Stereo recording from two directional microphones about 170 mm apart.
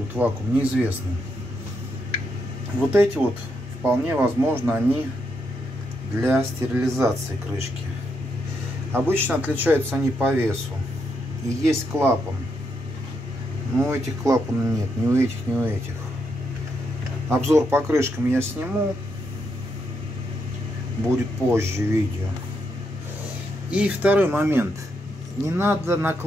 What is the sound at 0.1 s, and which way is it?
Speech, 10° right (ahead or behind).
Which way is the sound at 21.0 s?
15° right (ahead or behind).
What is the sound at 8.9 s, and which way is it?
Speech, 15° right (ahead or behind).